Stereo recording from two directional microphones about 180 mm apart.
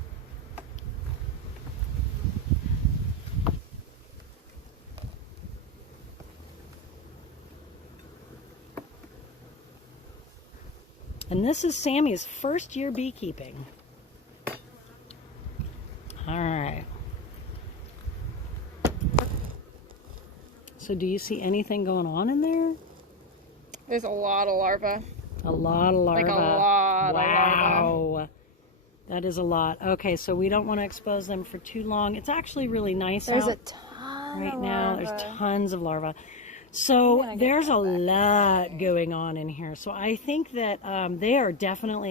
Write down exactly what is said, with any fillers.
And this is Sammy's first year beekeeping. All right. So do you see anything going on in there? There's a lot of larvae. A lot of larvae. Like a lot wow. of larvae. That is a lot. Okay, so we don't want to expose them for too long. It's actually really nice There's out a ton right of now. Larvae. There's tons of larvae. So there's a lot going on in here. So I think that um, they are definitely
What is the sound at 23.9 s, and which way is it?
Speech, 45° right (ahead or behind).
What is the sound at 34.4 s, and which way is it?
Speech, 40° left (ahead or behind).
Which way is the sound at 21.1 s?
50° left (ahead or behind).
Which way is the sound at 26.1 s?
50° right (ahead or behind).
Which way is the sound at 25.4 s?
50° left (ahead or behind).